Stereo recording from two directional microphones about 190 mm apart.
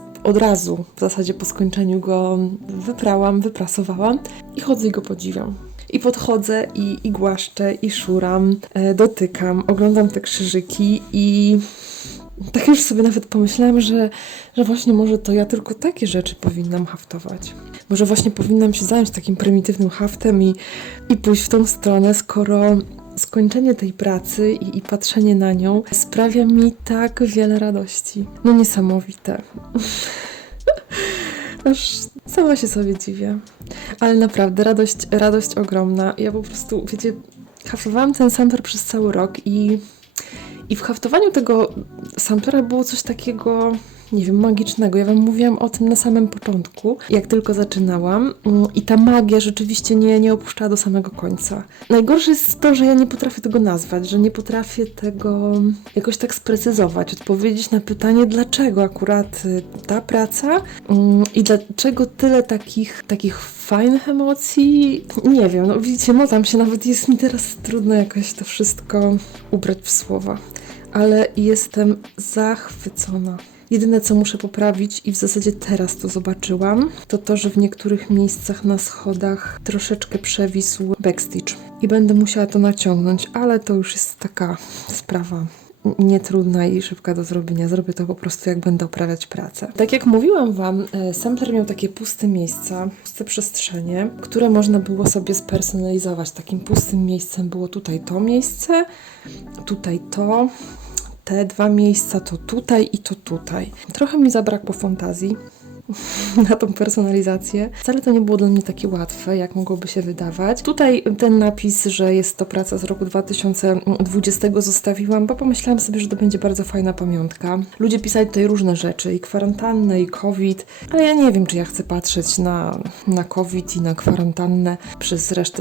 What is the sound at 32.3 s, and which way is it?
Speech, 55° right (ahead or behind).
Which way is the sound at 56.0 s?
60° right (ahead or behind).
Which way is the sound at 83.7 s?
50° right (ahead or behind).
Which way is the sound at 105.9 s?
55° right (ahead or behind).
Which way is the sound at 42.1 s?
50° right (ahead or behind).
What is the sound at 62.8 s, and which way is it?
Speech, 55° right (ahead or behind).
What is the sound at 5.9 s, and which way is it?
A woman's voice, 45° right (ahead or behind).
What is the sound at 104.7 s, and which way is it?
Speech, 40° right (ahead or behind).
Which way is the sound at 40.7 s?
55° right (ahead or behind).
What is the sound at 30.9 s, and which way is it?
Gasp, 55° right (ahead or behind).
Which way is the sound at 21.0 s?
50° right (ahead or behind).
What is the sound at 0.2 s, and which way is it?
A woman's voice, 40° right (ahead or behind).